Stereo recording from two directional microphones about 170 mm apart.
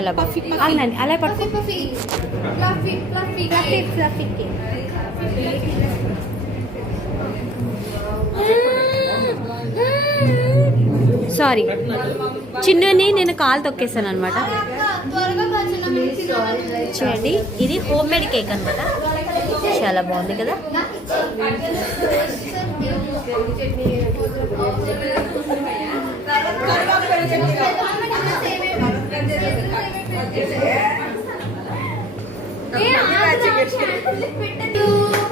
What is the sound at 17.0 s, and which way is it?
A woman's voice, centre (ahead or behind).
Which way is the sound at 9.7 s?
60° left (ahead or behind).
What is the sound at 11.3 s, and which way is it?
A woman's voice, 5° left (ahead or behind).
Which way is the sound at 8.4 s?
45° left (ahead or behind).